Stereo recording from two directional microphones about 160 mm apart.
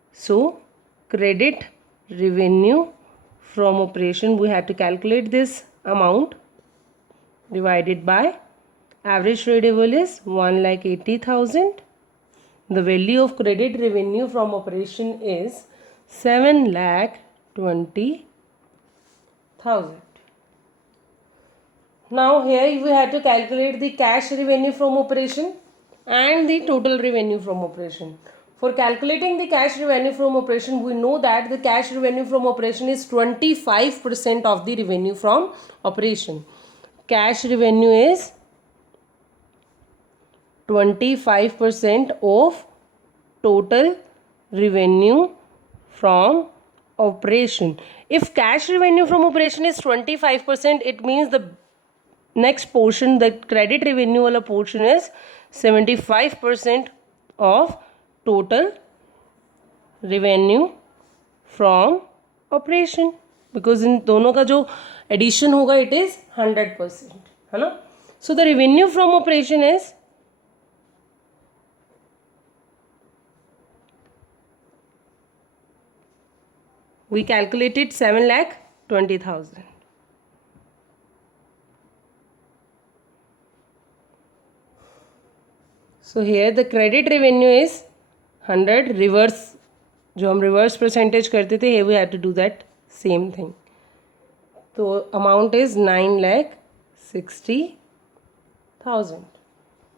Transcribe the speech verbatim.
So credit revenue from operation, we have to calculate this amount divided by average tradable is one lakh eighty thousand. The value of credit revenue from operation is seven lakh twenty thousand. Now here we have to calculate the cash revenue from operation and the total revenue from operation. For calculating the cash revenue from operation, we know that the cash revenue from operation is twenty-five percent of the revenue from operation. Cash revenue is twenty-five percent of total revenue from operation. If cash revenue from operation is twenty-five percent, it means the next portion, the credit revenue wala portion is seventy-five percent of total revenue from operation, because in दोनों का जो addition होगा it is one hundred percent, है ना. So the revenue from operation is we calculated seven lakh twenty thousand. So here the credit revenue is one hundred, reverse जो हम reverse percentage करते थे, here we have to do that same thing. तो amount is nine lakh sixty thousand.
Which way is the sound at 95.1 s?
35° right (ahead or behind).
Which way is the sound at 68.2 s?
35° right (ahead or behind).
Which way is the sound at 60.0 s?
40° right (ahead or behind).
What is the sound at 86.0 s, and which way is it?
A woman's voice, 35° right (ahead or behind).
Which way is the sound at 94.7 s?
20° right (ahead or behind).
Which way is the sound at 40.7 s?
35° right (ahead or behind).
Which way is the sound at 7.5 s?
50° right (ahead or behind).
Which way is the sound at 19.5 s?
30° right (ahead or behind).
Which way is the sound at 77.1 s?
50° right (ahead or behind).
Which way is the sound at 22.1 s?
25° right (ahead or behind).